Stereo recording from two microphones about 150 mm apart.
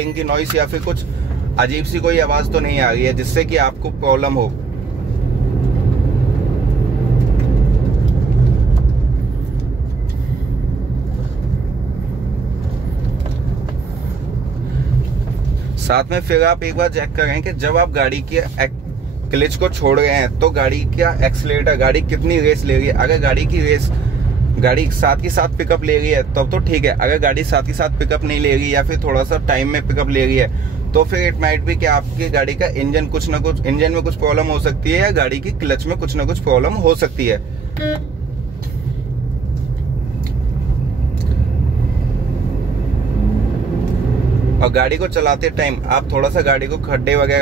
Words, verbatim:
की नॉइस या फिर कुछ अजीब सी कोई आवाज तो नहीं आ रही है जिससे कि आपको प्रॉब्लम हो। साथ में फिर आप एक बार चेक करें कि जब आप गाड़ी की क्लच को छोड़ रहे हैं तो गाड़ी का एक्सीलरेटर, गाड़ी कितनी रेस ले रही है। अगर गाड़ी की रेस गाड़ी साथ ही साथ पिकअप ले रही है तब तो ठीक है। अगर गाड़ी साथ ही साथ पिकअप नहीं ले रही या फिर थोड़ा सा टाइम में पिकअप ले रही है तो फिर इट माइट भी कि आपकी गाड़ी का इंजन कुछ ना कुछ इंजन में कुछ प्रॉब्लम हो सकती है या गाड़ी की क्लच में कुछ ना कुछ प्रॉब्लम हो सकती है। और गाड़ी को चलाते टाइम आप थोड़ा सा गाड़ी को खड्डे वगैरह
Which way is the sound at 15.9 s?
90° right.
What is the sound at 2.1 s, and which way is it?
Speech, 90° right.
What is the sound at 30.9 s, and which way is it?
Speech, 85° right.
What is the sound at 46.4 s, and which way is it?
Speech, 90° right.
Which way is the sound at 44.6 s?
90° right.